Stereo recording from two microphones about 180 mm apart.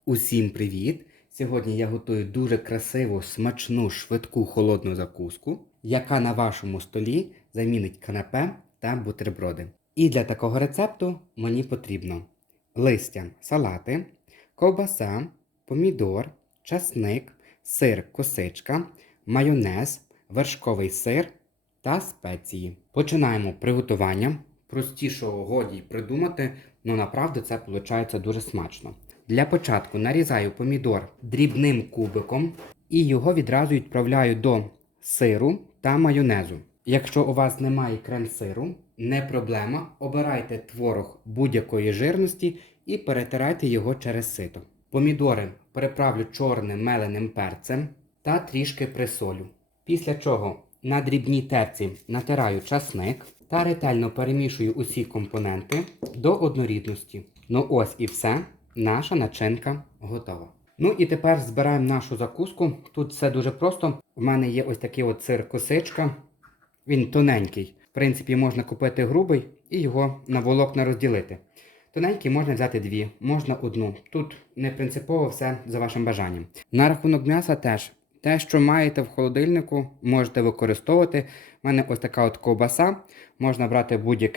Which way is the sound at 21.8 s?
30° left (ahead or behind).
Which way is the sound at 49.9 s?
35° left (ahead or behind).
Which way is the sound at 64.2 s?
50° left (ahead or behind).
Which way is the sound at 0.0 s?
55° left (ahead or behind).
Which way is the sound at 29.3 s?
60° left (ahead or behind).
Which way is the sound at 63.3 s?
30° left (ahead or behind).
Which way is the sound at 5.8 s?
30° left (ahead or behind).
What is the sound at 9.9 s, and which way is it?
Speech, 35° left (ahead or behind).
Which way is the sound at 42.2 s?
40° left (ahead or behind).